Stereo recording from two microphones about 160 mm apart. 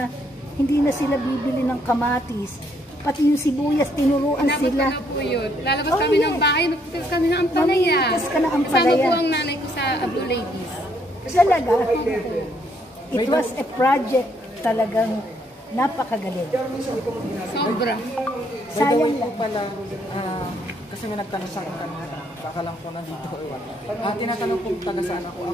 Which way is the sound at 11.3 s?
10° left (ahead or behind).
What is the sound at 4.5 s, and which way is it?
A woman's voice, 90° left.